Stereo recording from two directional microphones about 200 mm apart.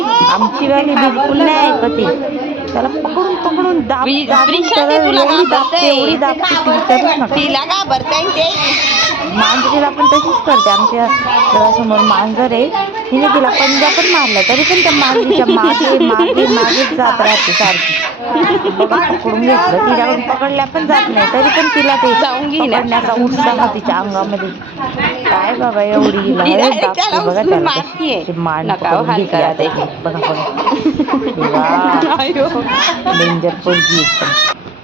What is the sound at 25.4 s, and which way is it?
A woman's voice, 15° right (ahead or behind).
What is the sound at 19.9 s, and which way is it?
Speech, 15° right (ahead or behind).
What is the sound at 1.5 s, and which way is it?
A child's voice, 10° right (ahead or behind).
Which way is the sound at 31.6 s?
10° right (ahead or behind).